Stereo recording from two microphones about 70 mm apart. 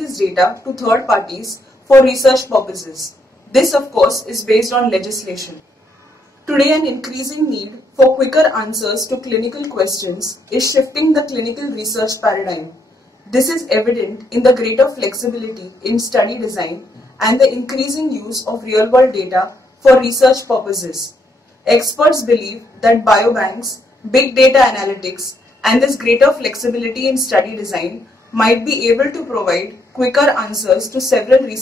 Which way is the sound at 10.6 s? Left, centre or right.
Left.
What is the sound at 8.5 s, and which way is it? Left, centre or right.
A woman's voice, right.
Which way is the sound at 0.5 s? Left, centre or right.
Left.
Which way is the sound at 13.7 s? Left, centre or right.
Left.